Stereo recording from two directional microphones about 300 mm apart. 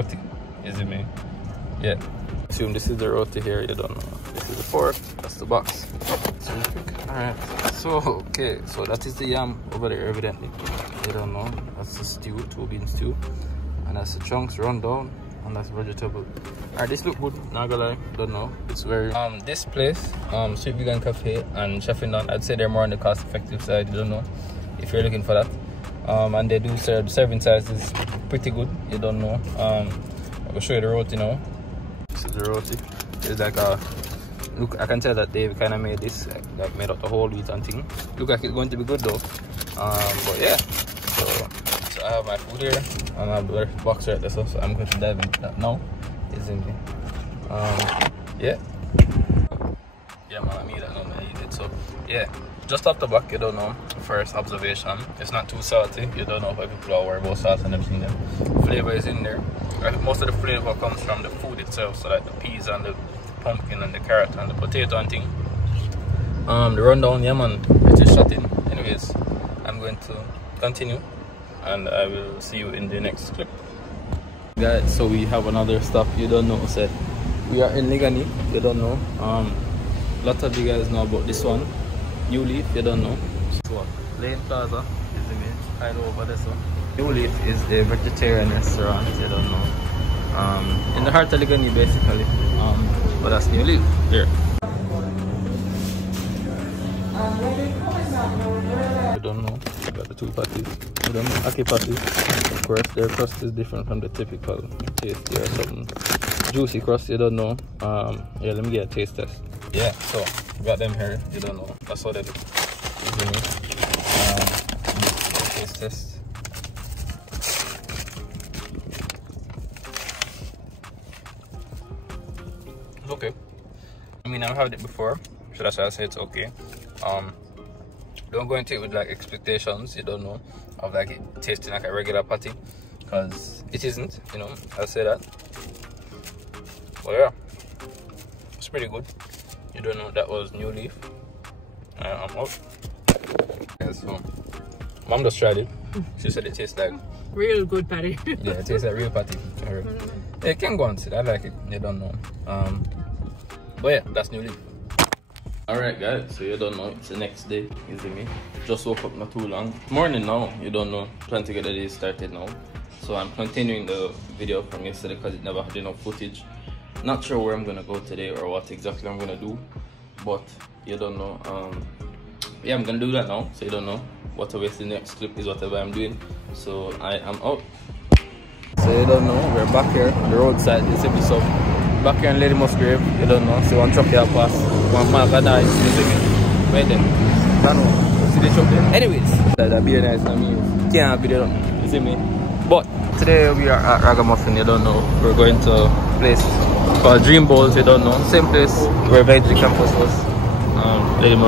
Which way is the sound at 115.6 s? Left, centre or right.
Centre.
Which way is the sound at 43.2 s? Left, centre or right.
Centre.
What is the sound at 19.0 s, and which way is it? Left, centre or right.
Speech, centre.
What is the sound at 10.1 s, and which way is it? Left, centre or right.
Speech, centre.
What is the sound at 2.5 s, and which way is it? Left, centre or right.
Speech, centre.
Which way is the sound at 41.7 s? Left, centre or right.
Centre.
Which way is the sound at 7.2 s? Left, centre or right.
Centre.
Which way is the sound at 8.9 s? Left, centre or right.
Centre.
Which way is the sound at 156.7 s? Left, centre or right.
Centre.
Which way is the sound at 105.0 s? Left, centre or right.
Centre.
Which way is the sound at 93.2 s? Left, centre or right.
Centre.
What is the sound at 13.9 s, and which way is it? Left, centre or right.
Speech, centre.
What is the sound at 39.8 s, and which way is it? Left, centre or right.
Speech, centre.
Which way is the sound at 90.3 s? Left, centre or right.
Centre.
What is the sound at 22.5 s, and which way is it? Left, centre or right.
Speech, centre.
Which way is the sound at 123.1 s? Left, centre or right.
Centre.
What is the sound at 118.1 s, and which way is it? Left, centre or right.
Music, centre.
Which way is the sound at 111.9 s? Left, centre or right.
Centre.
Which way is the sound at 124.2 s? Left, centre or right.
Centre.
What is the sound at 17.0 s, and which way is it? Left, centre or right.
Speech, centre.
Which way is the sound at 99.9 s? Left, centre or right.
Centre.